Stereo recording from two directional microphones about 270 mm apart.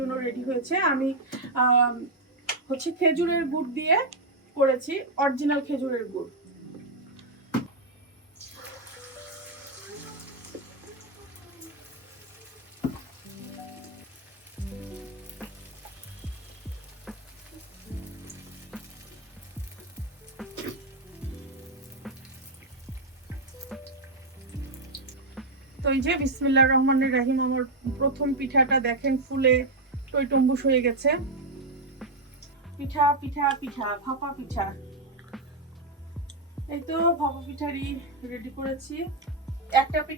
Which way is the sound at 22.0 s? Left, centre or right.
Centre.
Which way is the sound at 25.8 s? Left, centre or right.
Right.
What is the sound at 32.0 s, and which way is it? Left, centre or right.
Music, centre.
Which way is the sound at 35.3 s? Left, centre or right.
Centre.